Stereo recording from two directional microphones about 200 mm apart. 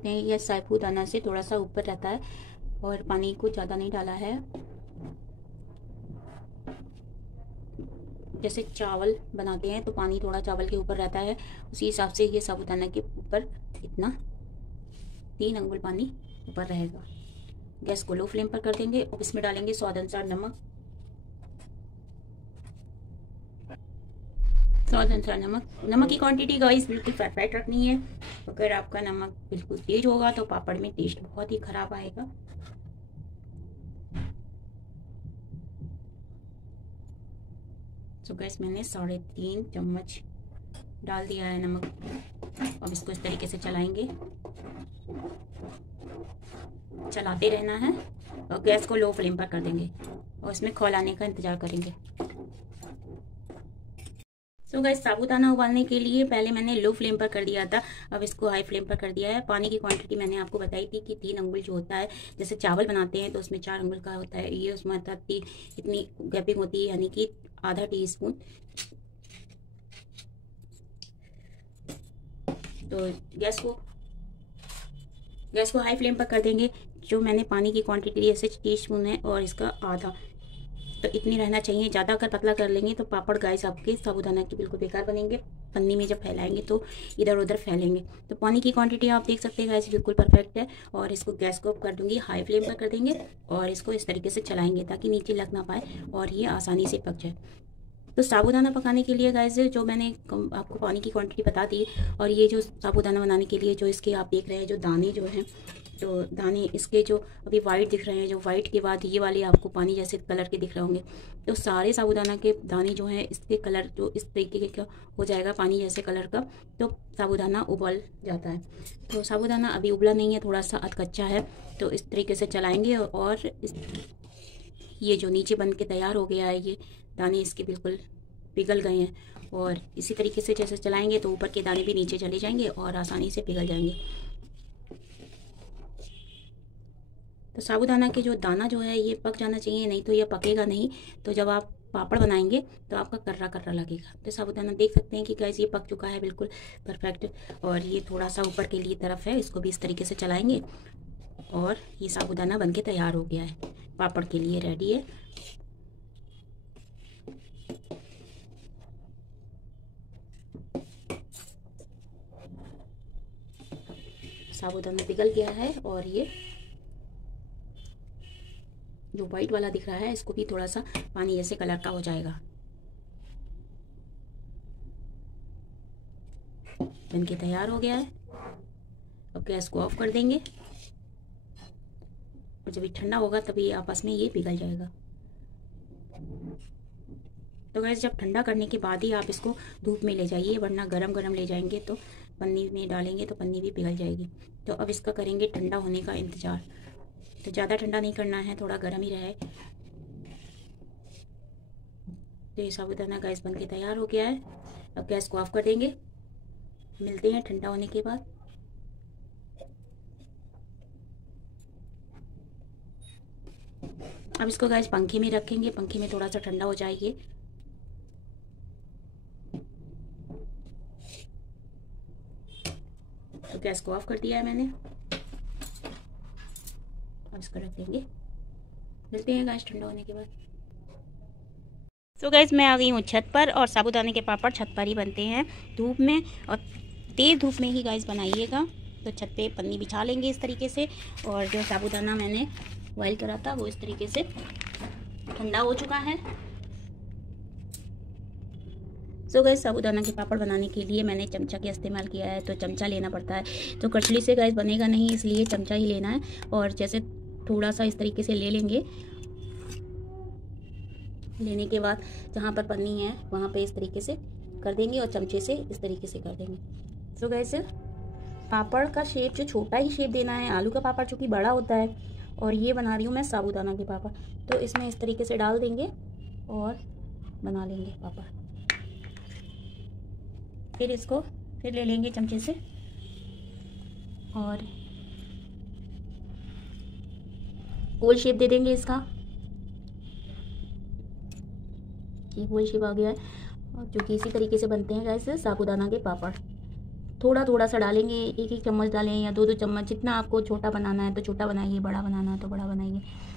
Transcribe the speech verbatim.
यह साबूदाना से थोड़ा सा ऊपर रहता है और पानी को ज़्यादा नहीं डाला है। जैसे चावल बनाते हैं तो पानी थोड़ा चावल के ऊपर रहता है, उसी हिसाब से ये साबूदाना के ऊपर इतना तीन अंगुल पानी ऊपर रहेगा। गैस को लो फ्लेम पर कर देंगे और इसमें डालेंगे स्वाद अनुसार नमक। स्वाद अनुसार नमक। नमक की क्वांटिटी गाइस बिल्कुल परफेक्ट रखनी है। अगर आपका नमक बिल्कुल तेज होगा तो पापड़ में टेस्ट बहुत ही खराब आएगा। तो गैस मैंने साढ़े तीन चम्मच डाल दिया है नमक। अब इसको इस तरीके से चलाएंगे, चलाते रहना है और गैस को लो फ्लेम पर कर देंगे और इसमें खौलाने का इंतजार करेंगे। तो गैस साबूदाना उबालने के लिए पहले मैंने लो फ्लेम पर कर दिया था, अब इसको हाई फ्लेम पर कर दिया है। पानी की क्वांटिटी मैंने आपको बताई थी कि तीन अंगुल जो होता है, जैसे चावल बनाते हैं तो उसमें चार अंगुल का होता है, ये उसमें इतनी गैपिंग होती है, यानी कि आधा टी स्पून। तो गैस को गैस को हाई फ्लेम पर कर देंगे। जो मैंने पानी की क्वांटिटी जैसे टी स्पून है और इसका आधा, तो इतनी रहना चाहिए। ज़्यादा अगर पतला कर लेंगे तो पापड़ गाइस आपके साबूदाना के बिल्कुल बेकार बनेंगे। पन्नी में जब फैलाएंगे तो इधर उधर फैलेंगे। तो पानी की क्वांटिटी आप देख सकते हैं गाइस बिल्कुल परफेक्ट है। और इसको गैस को कर दूंगी हाई फ्लेम पर कर देंगे और इसको इस तरीके से चलाएंगे ताकि नीचे लग ना पाए और ये आसानी से पक जाए। तो साबूदाना पकाने के लिए गाइस जो मैंने आपको पानी की क्वांटिटी बता दी, और ये जो साबूदाना बनाने के लिए जो इसके आप देख रहे हैं जो दाने जो हैं, जो दाने इसके जो अभी वाइट दिख रहे हैं, जो वाइट के बाद ये वाले आपको पानी जैसे कलर के दिख रहे होंगे, तो सारे साबूदाना के दाने जो हैं इसके कलर जो इस तरीके का हो जाएगा पानी जैसे कलर का, तो साबूदाना उबल जाता है। तो साबूदाना अभी उबला नहीं है, थोड़ा सा अधकच्चा है। तो इस तरीके से चलाएँगे और इस ये जो नीचे बन के तैयार हो गया है, ये दाने इसके बिल्कुल पिघल गए हैं। और इसी तरीके से जैसे चलाएंगे तो ऊपर के दाने भी नीचे चले जाएंगे और आसानी से पिघल जाएंगे। तो साबूदाना के जो दाना जो है ये पक जाना चाहिए, नहीं तो ये पकेगा नहीं। तो जब आप पापड़ बनाएंगे तो आपका कर्रा कर्रा लगेगा। तो साबूदाना देख सकते हैं कि गाइस ये पक चुका है बिल्कुल परफेक्ट। और ये थोड़ा सा ऊपर के लिए तरफ है, इसको भी इस तरीके से चलाएंगे और ये साबूदाना बनके तैयार हो गया है, पापड़ के लिए रेडी है। साबूदाना पिघल गया है और ये जो वाइट वाला दिख रहा है इसको भी थोड़ा सा पानी जैसे कलर का हो जाएगा। बनके तैयार हो गया है। अब गैस को ऑफ कर देंगे और जब ये ठंडा होगा तभी आपस में ये पिघल जाएगा। तो गैस जब ठंडा करने के बाद ही आप इसको धूप में ले जाइए, वरना गरम गरम ले जाएंगे तो पन्नी में डालेंगे तो पन्नी भी पिघल जाएगी। तो अब इसका करेंगे ठंडा होने का इंतज़ार। तो ज़्यादा ठंडा नहीं करना है, थोड़ा गर्म ही रहे। तो ये साबूदाना गैस बन के तैयार हो गया है। अब गैस को ऑफ कर देंगे। मिलते हैं ठंडा होने के बाद। अब इसको गैस पंखे में रखेंगे, पंखे में थोड़ा सा ठंडा हो जाएगी। तो गैस को ऑफ कर दिया है मैंने। अब इसको रख देंगे। मिलते हैं गैस ठंडा होने के बाद। तो गैस मैं आ गई हूँ छत पर, और साबूदाने के पापड़ छत पर ही बनते हैं धूप में, और तेज़ धूप में ही गैस बनाइएगा। तो छत पे पन्नी बिछा लेंगे इस तरीके से, और जो साबूदाना मैंने बॉयल करा था वो इस तरीके से ठंडा हो चुका है। तो गैस साबूदाना के पापड़ बनाने के लिए मैंने चमचा का इस्तेमाल किया है। तो चमचा लेना पड़ता है, तो कचली से गैस बनेगा नहीं, इसलिए चमचा ही लेना है। और जैसे थोड़ा सा इस तरीके से ले लेंगे। लेने के बाद जहाँ पर पन्नी है वहाँ पे इस तरीके से कर देंगे, और चमचे से इस तरीके से कर देंगे। तो गैस पापड़ का शेप जो छोटा ही शेप देना है। आलू का पापड़ चूँकि बड़ा होता है, और ये बना रही हूँ मैं साबूदाना के पापड़। तो इसमें इस तरीके से डाल देंगे और बना लेंगे पापड़। फिर इसको फिर ले लेंगे चमचे से, और गोल शेप दे देंगे इसका। ये गोल शेप आ गया है, और जो कि इसी तरीके से बनते हैं गैस साबूदाना के पापड़। थोड़ा थोड़ा सा डालेंगे, एक एक चम्मच डालें या दो दो चम्मच, जितना आपको छोटा बनाना है तो छोटा बनाइए, बड़ा बनाना है तो बड़ा बनाइए।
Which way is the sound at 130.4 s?
55° left (ahead or behind).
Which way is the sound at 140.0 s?
55° left (ahead or behind).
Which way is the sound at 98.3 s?
55° left (ahead or behind).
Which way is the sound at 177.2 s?
55° left (ahead or behind).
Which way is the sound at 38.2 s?
50° left (ahead or behind).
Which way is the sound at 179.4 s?
55° left (ahead or behind).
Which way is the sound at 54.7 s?
55° left (ahead or behind).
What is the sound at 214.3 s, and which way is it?
Speech, 55° left (ahead or behind).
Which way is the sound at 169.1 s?
45° left (ahead or behind).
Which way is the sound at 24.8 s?
50° left (ahead or behind).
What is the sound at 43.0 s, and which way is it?
Speech, 55° left (ahead or behind).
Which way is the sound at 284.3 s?
5° left (ahead or behind).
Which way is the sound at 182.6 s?
55° left (ahead or behind).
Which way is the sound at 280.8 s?
10° left (ahead or behind).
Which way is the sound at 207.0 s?
55° left (ahead or behind).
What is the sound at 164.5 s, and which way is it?
A woman's voice, 40° left (ahead or behind).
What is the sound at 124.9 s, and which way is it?
Speech, 55° left (ahead or behind).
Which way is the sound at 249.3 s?
15° left (ahead or behind).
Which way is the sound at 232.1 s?
5° right (ahead or behind).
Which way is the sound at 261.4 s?
10° right (ahead or behind).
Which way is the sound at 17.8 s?
50° left (ahead or behind).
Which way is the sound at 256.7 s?
5° right (ahead or behind).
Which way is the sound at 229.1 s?
50° left (ahead or behind).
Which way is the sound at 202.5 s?
55° left (ahead or behind).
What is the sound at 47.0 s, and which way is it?
A woman's voice, 55° left (ahead or behind).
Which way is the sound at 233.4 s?
Centre (ahead or behind).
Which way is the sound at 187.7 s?
55° left (ahead or behind).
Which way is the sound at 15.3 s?
50° left (ahead or behind).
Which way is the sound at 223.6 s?
55° left (ahead or behind).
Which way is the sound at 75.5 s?
55° left (ahead or behind).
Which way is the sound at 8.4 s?
45° left (ahead or behind).